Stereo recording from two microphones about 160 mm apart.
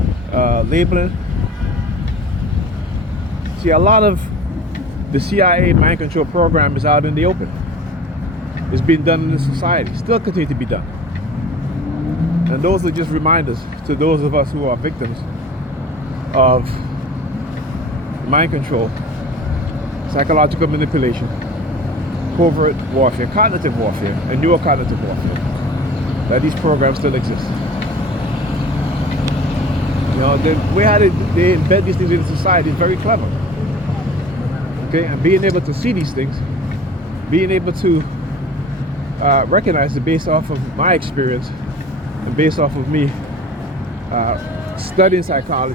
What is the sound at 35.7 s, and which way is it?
Speech, 40° right (ahead or behind).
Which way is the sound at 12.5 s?
70° right (ahead or behind).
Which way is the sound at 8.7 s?
35° right (ahead or behind).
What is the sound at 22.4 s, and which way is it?
Speech, 60° right (ahead or behind).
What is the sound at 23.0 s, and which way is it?
Speech, 65° right (ahead or behind).